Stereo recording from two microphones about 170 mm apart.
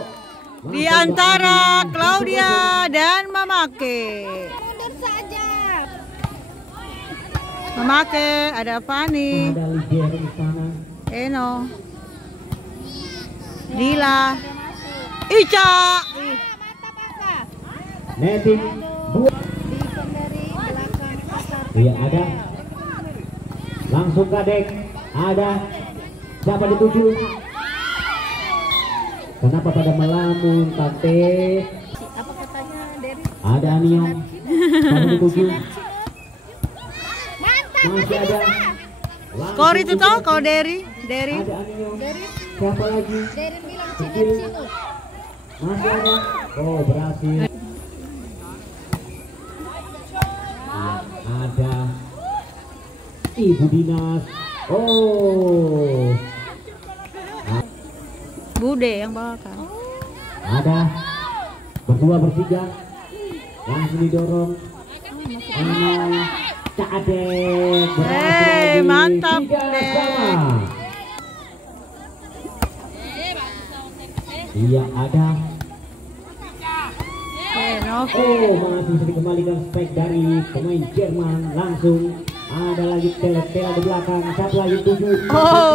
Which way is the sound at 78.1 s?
45° left (ahead or behind).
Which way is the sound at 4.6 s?
55° left (ahead or behind).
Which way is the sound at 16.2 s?
45° left (ahead or behind).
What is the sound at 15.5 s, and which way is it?
Speech, centre (ahead or behind).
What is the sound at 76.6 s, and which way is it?
Vehicle, 30° left (ahead or behind).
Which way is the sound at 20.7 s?
45° left (ahead or behind).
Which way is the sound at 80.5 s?
25° left (ahead or behind).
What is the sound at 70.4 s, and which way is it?
Crowd, 30° left (ahead or behind).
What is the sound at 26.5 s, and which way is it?
Speech, 35° left (ahead or behind).